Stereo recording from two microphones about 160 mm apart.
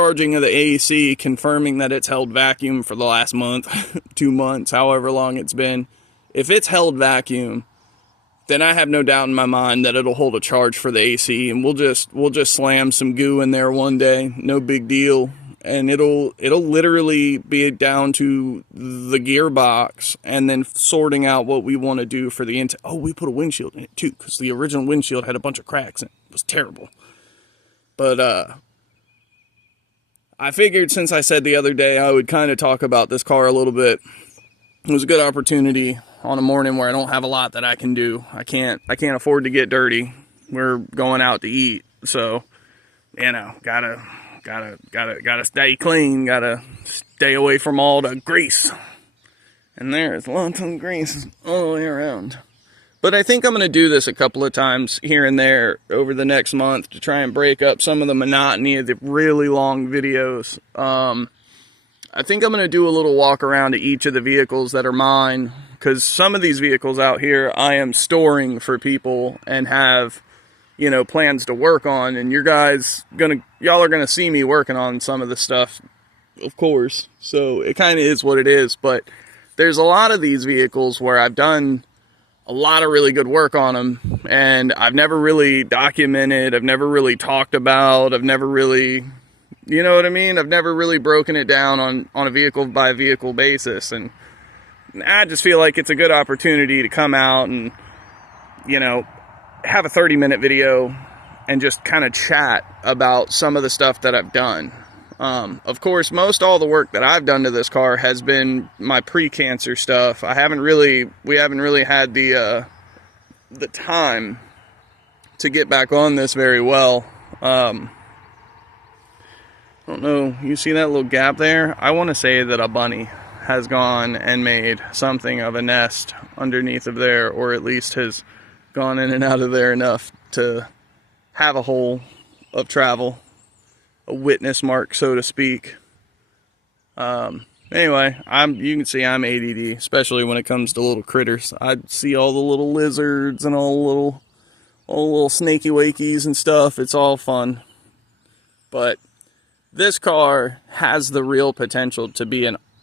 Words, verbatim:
charging of the A C, confirming that it's held vacuum for the last month, two months, however long it's been. If it's held vacuum, then I have no doubt in my mind that it'll hold a charge for the A C, and we'll just we'll just slam some goo in there one day, no big deal, and it'll it'll literally be down to the gearbox and then sorting out what we want to do for the int. Oh, we put a windshield in it too, because the original windshield had a bunch of cracks in it. It was terrible. But uh, I figured since I said the other day I would kind of talk about this car a little bit. It was a good opportunity on a morning where I don't have a lot that I can do. I can't I can't afford to get dirty. We're going out to eat, so you know, gotta gotta gotta gotta stay clean, gotta stay away from all the grease. And there's lots of grease all the way around. But I think I'm going to do this a couple of times here and there over the next month to try and break up some of the monotony of the really long videos. Um, I think I'm going to do a little walk around to each of the vehicles that are mine, because some of these vehicles out here I am storing for people and have, you know, plans to work on, and your guys gonna y'all are gonna see me working on some of the stuff, of course. So it kind of is what it is. But there's a lot of these vehicles where I've done a lot of really good work on them, and I've never really documented, I've never really talked about, I've never really, you know what I mean? I've never really broken it down on, on a vehicle by vehicle basis, and I just feel like it's a good opportunity to come out and, you know, have a thirty minute video and just kind of chat about some of the stuff that I've done. Um, of course, most all the work that I've done to this car has been my pre-cancer stuff. I haven't really, we haven't really had the, uh, the time to get back on this very well. Um, I don't know, you see that little gap there? I want to say that a bunny has gone and made something of a nest underneath of there, or at least has gone in and out of there enough to have a hole of travel. A witness mark, so to speak. Um, anyway, I'm, you can see I'm A D D, especially when it comes to little critters. I see all the little lizards and all the little, all the little snaky wakies and stuff. It's all fun. But this car has the real potential to be an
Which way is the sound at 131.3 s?
20° right (ahead or behind).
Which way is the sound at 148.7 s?
30° left (ahead or behind).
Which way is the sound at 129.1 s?
30° right (ahead or behind).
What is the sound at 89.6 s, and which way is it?
Speech, 15° right (ahead or behind).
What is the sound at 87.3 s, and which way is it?
Speech, 15° right (ahead or behind).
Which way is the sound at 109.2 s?
20° right (ahead or behind).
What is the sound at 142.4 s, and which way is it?
Speech, 35° left (ahead or behind).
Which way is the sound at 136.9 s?
15° right (ahead or behind).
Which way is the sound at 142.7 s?
25° left (ahead or behind).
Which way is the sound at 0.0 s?
50° left (ahead or behind).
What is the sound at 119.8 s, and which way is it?
Speech, centre (ahead or behind).